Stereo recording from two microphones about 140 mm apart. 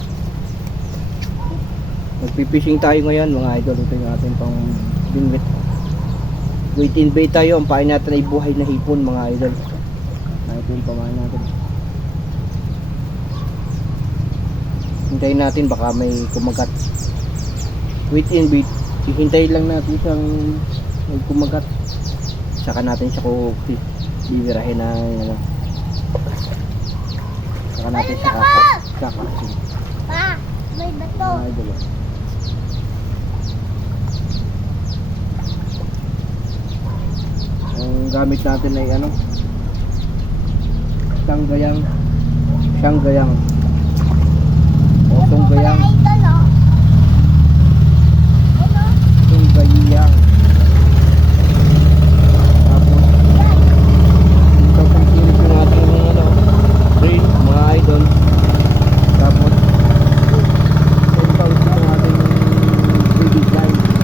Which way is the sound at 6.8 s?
30° left (ahead or behind).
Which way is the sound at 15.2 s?
30° left (ahead or behind).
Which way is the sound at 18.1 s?
30° left (ahead or behind).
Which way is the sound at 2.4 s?
30° left (ahead or behind).